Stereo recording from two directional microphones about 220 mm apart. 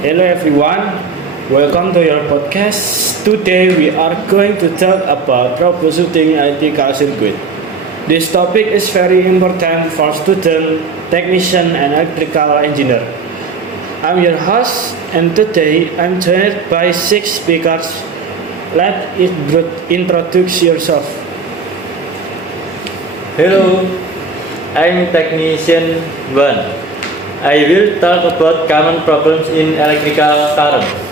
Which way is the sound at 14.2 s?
40° right (ahead or behind).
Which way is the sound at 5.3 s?
35° right (ahead or behind).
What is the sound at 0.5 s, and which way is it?
A man's voice, 40° right (ahead or behind).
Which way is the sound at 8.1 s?
40° right (ahead or behind).